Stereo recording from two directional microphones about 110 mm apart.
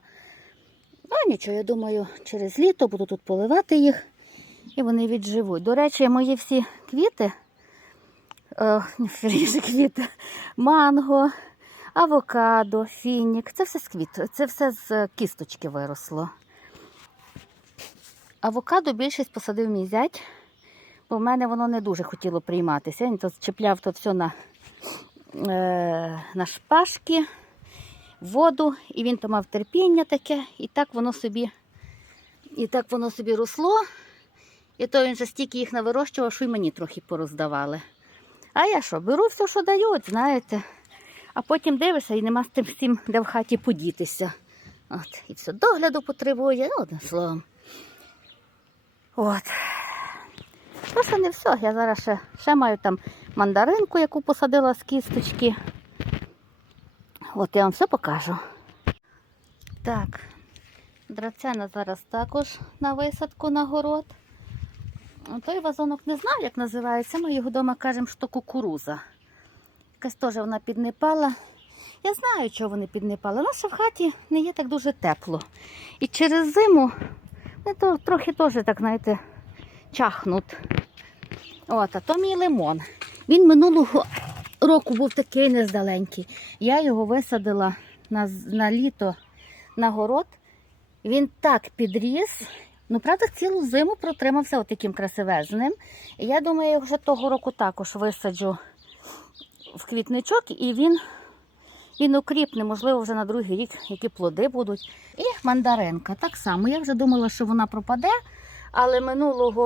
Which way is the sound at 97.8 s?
55° right (ahead or behind).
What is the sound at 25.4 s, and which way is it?
Speech, 20° right (ahead or behind).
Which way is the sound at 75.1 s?
15° right (ahead or behind).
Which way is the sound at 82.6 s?
25° right (ahead or behind).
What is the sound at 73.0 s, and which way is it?
Speech, 35° right (ahead or behind).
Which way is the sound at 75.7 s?
Centre (ahead or behind).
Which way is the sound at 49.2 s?
25° right (ahead or behind).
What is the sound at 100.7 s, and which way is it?
Speech, 50° right (ahead or behind).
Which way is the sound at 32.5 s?
25° right (ahead or behind).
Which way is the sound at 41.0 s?
15° right (ahead or behind).